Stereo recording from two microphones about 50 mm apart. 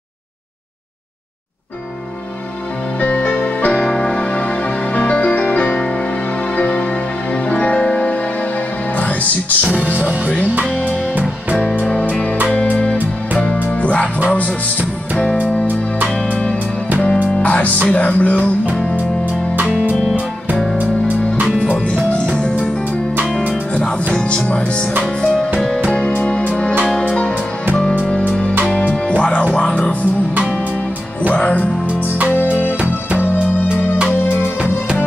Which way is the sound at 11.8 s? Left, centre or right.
Centre.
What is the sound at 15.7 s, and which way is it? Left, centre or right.
Music, left.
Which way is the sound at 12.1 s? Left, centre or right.
Left.